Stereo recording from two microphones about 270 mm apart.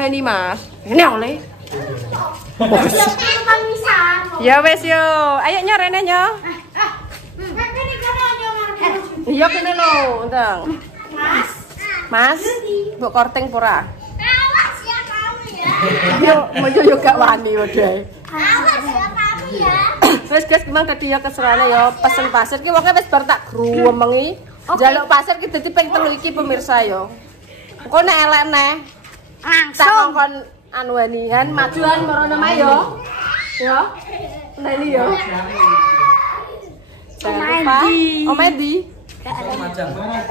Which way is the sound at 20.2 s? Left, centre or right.
Centre.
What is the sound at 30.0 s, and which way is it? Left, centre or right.
A woman's voice, centre.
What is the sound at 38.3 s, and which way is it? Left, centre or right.
A woman's voice, centre.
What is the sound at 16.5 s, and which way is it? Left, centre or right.
A man's voice, centre.